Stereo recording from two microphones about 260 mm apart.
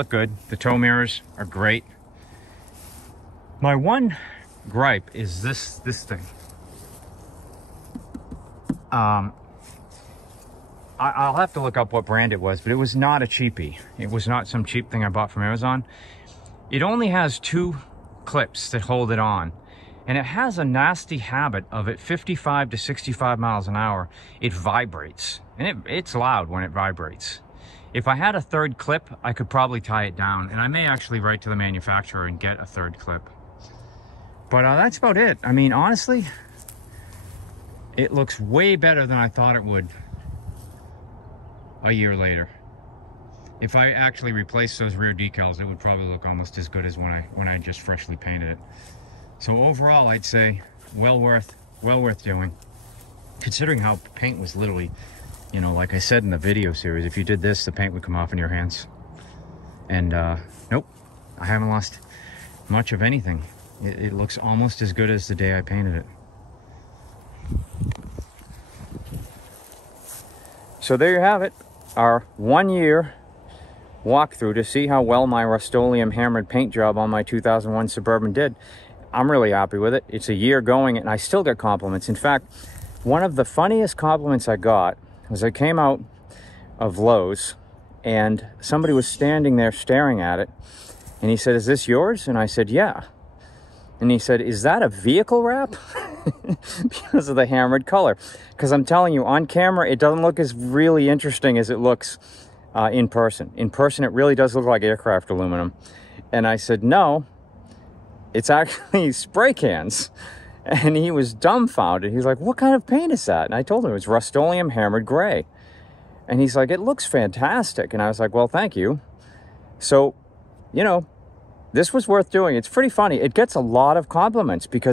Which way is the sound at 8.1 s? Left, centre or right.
Centre.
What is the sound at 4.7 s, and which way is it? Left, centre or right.
Speech, centre.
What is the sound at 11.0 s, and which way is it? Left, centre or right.
A man's voice, centre.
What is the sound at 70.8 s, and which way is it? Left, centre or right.
Speech, centre.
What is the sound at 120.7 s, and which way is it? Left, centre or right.
Speech, centre.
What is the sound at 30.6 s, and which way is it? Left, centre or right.
Speech, centre.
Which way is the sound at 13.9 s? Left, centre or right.
Centre.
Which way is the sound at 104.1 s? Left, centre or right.
Centre.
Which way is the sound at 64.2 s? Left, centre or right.
Centre.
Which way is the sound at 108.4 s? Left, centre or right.
Centre.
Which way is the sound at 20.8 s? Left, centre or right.
Centre.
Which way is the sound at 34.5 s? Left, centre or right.
Centre.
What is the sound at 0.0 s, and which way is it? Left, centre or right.
Speech, centre.